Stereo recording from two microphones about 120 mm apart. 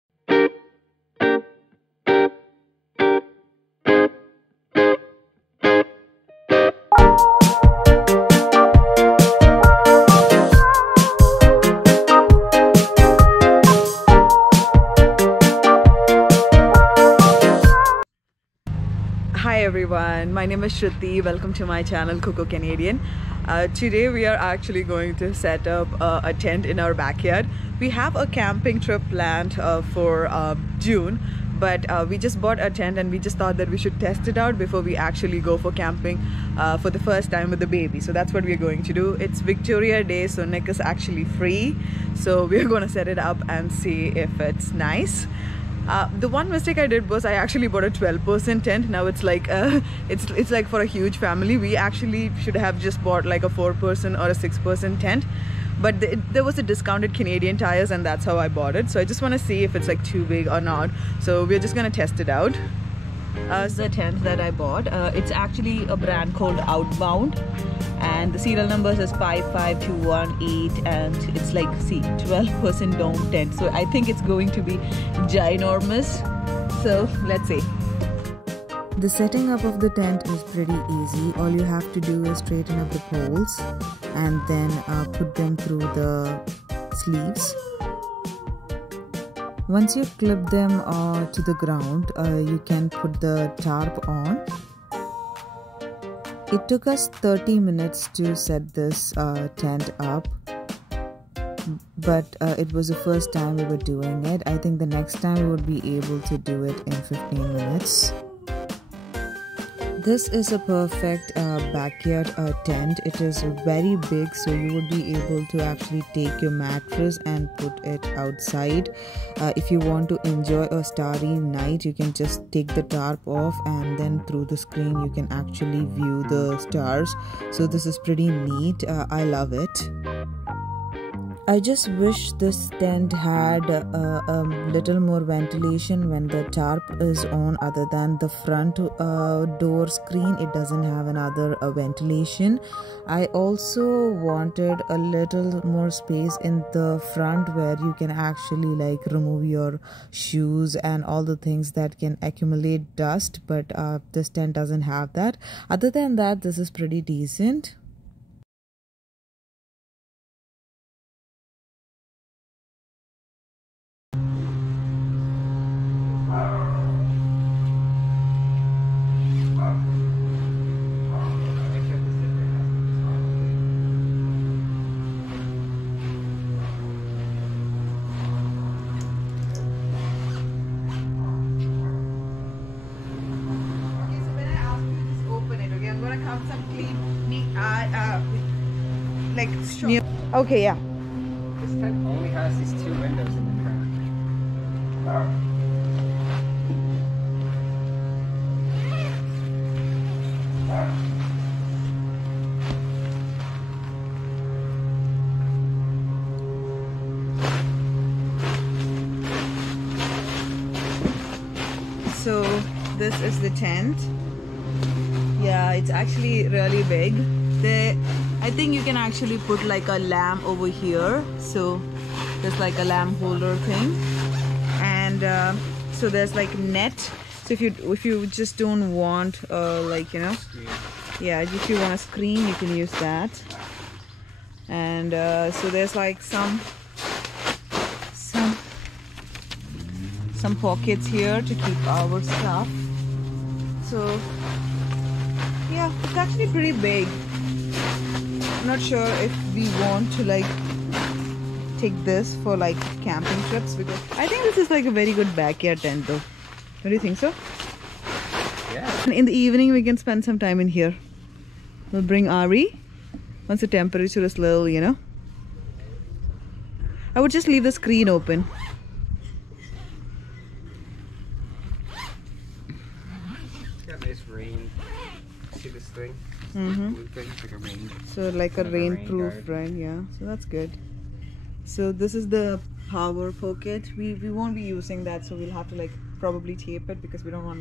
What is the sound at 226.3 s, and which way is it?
Speech, centre (ahead or behind).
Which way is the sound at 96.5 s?
30° right (ahead or behind).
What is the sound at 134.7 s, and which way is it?
Music, 45° right (ahead or behind).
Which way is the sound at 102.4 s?
30° right (ahead or behind).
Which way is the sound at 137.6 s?
40° right (ahead or behind).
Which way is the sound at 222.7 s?
Centre (ahead or behind).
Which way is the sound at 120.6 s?
30° right (ahead or behind).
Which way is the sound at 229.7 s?
Centre (ahead or behind).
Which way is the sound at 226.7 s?
25° right (ahead or behind).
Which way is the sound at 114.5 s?
Centre (ahead or behind).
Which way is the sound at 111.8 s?
30° right (ahead or behind).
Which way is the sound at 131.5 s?
50° right (ahead or behind).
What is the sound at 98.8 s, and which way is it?
Speech, 30° right (ahead or behind).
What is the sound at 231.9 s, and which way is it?
Mantra, 20° right (ahead or behind).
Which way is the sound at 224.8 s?
25° right (ahead or behind).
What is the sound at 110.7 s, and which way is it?
Speech, centre (ahead or behind).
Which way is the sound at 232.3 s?
Centre (ahead or behind).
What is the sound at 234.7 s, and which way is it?
Mantra, 20° right (ahead or behind).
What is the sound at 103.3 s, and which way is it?
Speech, centre (ahead or behind).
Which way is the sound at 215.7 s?
25° right (ahead or behind).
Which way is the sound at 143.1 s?
30° right (ahead or behind).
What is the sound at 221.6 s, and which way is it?
Music, centre (ahead or behind).